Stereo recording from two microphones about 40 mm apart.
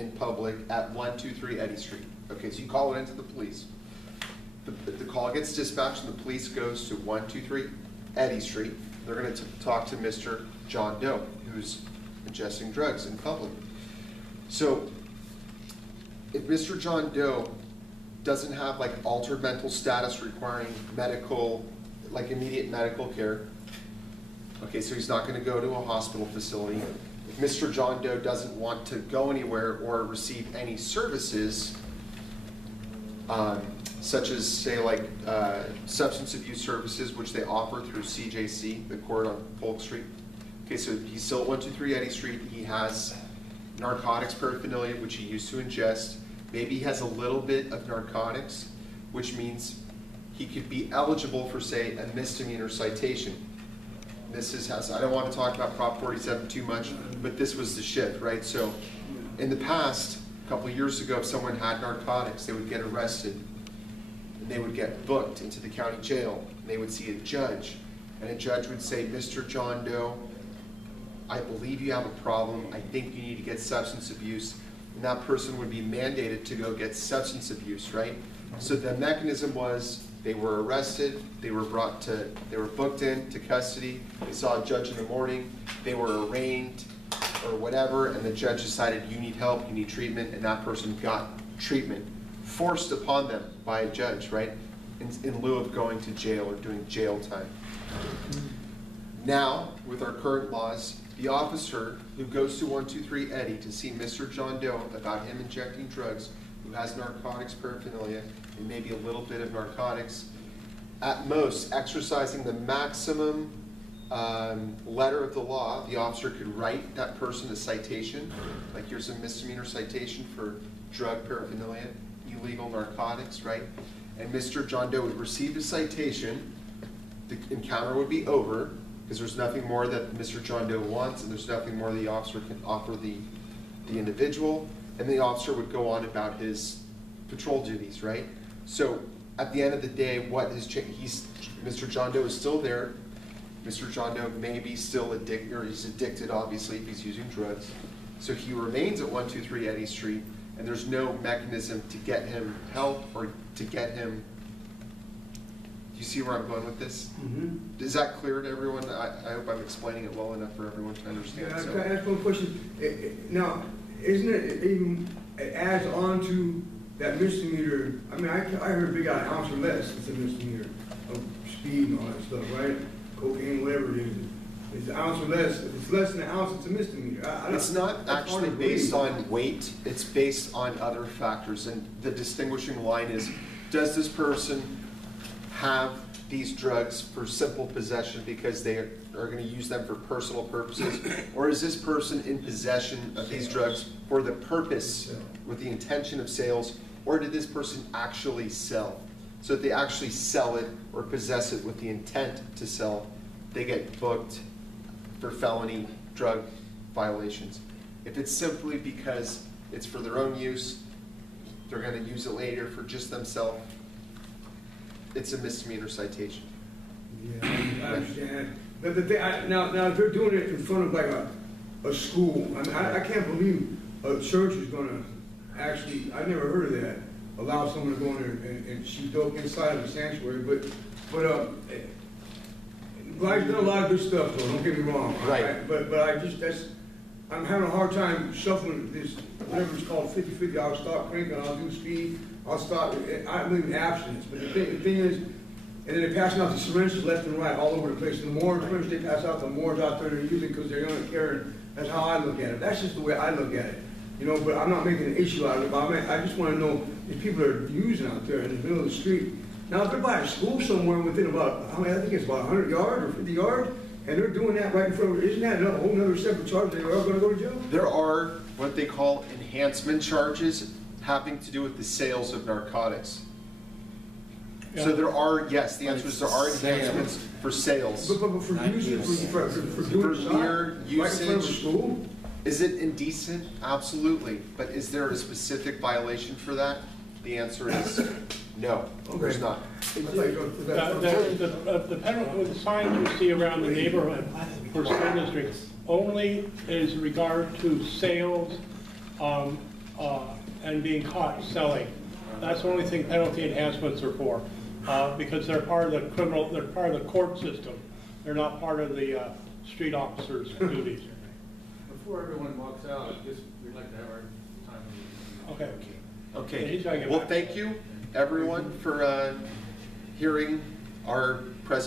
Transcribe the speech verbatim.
in public at one two three Eddy Street. Okay, so you call it into the police. The, the call gets dispatched and the police goes to one two three Eddy Street. They're going to talk to Mister John Doe, who's ingesting drugs in public. So if Mister John Doe doesn't have like altered mental status requiring medical, like immediate medical care, okay, so he's not going to go to a hospital facility. If Mister John Doe doesn't want to go anywhere or receive any services, um, such as say like uh, substance abuse services, which they offer through C J C, the court on Polk Street. Okay, so he's still at one two three Eddy Street. He has narcotics paraphernalia, which he used to ingest. Maybe he has a little bit of narcotics, which means he could be eligible for, say, a misdemeanor citation. This is, has, I don't want to talk about Prop forty-seven too much, but this was the shift, right? So in the past, a couple of years ago, if someone had narcotics, they would get arrested, and they would get booked into the county jail, and they would see a judge, and a judge would say, Mister John Doe, I believe you have a problem. I think you need to get substance abuse. And that person would be mandated to go get substance abuse, right? So the mechanism was they were arrested, they were brought to, they were booked into custody, they saw a judge in the morning, they were arraigned or whatever, and the judge decided you need help, you need treatment, and that person got treatment forced upon them by a judge, right? In, in lieu of going to jail or doing jail time. Now, with our current laws, the officer who goes to one two three Eddy to see Mister John Doe about him injecting drugs, who has narcotics paraphernalia, and maybe a little bit of narcotics, at most exercising the maximum um, letter of the law, the officer could write that person a citation, like here's a misdemeanor citation for drug paraphernalia, illegal narcotics, right? And Mister John Doe would receive a citation, the encounter would be over, because there's nothing more that Mister John Doe wants, and there's nothing more the officer can offer the, the individual, and the officer would go on about his patrol duties, right? So at the end of the day, what is he's Mister John Doe is still there. Mister John Doe may be still addicted, or he's addicted, obviously, if he's using drugs. So he remains at one two three Eddy Street, and there's no mechanism to get him help or to get him. You see where I'm going with this? Mm-hmm. Is that clear to everyone? I, I hope I'm explaining it well enough for everyone to understand. Yeah, so. Can I ask one question? Now, isn't it even, it adds on to that misdemeanor? I mean, I, I heard we got an ounce or less, it's a misdemeanor of speed and all that stuff, right? Cocaine, whatever it is. It's an ounce or less. If it's less than an ounce, it's a misdemeanor. I, I it's not actually based on weight. It's based on other factors. And the distinguishing line is, does this person have these drugs for simple possession because they are, are going to use them for personal purposes? Or is this person in possession of these drugs for the purpose, with the intention of sales? Or did this person actually sell? So if they actually sell it or possess it with the intent to sell, they get booked for felony drug violations. If it's simply because it's for their own use, they're going to use it later for just themselves, it's a misdemeanor citation. Yeah, I understand. But the thing, I, now, now if they're doing it in front of like a, a school, I mean, I, I can't believe a church is going to actually, I've never heard of that, allow someone to go in there and, and shoot dope inside of the sanctuary. But, but uh, Guy's done a lot of good stuff, though. Don't get me wrong. Right. I, but, but I just, that's, I'm having a hard time shuffling this, whatever it's called, fifty fifty. I'll stop cranking, I'll do speed, I'll stop. I believe in abstinence. But the thing, the thing is, and then they're passing out the syringes left and right all over the place. And the more syringes they pass out, the more out there they're using because they're going to carry. That's how I look at it. That's just the way I look at it. You know, but I'm not making an issue out of it. But I, mean, I just want to know if people are using out there in the middle of the street. Now, if they're by a school somewhere within about, I mean, I think it's about one hundred yards or fifty yards, and they're doing that right in front of, isn't that a whole other separate charge? They are going to go to jail? There are what they call enhancement charges having to do with the sales of narcotics. Yeah. So there are, yes, the answer is there are enhancements for sales. But, but, but for using, for, for, for, for doing for mere usage, right in front of a school? Is it indecent? Absolutely. But is there a specific violation for that? The answer is no, okay. There's not. Uh, the, the, uh, the penalty, the signs you see around the neighborhood for school districts only is regard to sales um, uh, and being caught selling. That's the only thing penalty enhancements are for, uh, because they're part of the criminal, they're part of the court system. They're not part of the uh, street officers' duties. Before everyone walks out, I guess we'd like to have our time. Okay. Okay. Well, thank you, everyone, for uh, hearing our presentation.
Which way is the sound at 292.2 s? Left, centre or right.
Centre.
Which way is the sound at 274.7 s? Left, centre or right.
Centre.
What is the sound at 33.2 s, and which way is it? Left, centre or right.
A man's voice, centre.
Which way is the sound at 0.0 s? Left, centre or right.
Centre.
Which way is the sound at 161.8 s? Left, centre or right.
Right.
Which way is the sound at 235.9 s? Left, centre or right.
Right.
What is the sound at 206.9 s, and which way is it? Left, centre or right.
Speech, centre.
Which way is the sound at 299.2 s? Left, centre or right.
Centre.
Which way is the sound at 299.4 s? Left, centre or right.
Centre.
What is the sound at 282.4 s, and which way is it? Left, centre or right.
Speech, centre.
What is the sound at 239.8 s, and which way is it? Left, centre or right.
A man's voice, right.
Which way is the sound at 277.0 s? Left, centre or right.
Centre.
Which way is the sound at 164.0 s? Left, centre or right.
Right.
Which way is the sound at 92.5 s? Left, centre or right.
Centre.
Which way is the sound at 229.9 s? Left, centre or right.
Right.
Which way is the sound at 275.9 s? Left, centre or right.
Centre.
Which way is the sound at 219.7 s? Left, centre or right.
Right.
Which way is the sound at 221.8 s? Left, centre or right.
Right.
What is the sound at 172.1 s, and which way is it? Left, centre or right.
A man's voice, right.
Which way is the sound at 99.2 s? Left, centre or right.
Centre.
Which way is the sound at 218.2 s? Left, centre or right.
Right.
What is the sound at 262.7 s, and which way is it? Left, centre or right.
Speech, right.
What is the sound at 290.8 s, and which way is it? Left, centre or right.
A man's voice, centre.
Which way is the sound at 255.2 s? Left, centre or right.
Right.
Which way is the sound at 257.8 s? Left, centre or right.
Right.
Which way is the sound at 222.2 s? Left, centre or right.
Centre.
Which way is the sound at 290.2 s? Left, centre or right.
Right.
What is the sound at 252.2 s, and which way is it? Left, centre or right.
A man's voice, right.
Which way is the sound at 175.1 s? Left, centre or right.
Right.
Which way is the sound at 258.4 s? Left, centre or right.
Centre.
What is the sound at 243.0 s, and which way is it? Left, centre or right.
A man's voice, right.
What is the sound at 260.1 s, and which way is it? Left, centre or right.
A man's voice, right.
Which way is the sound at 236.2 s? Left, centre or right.
Right.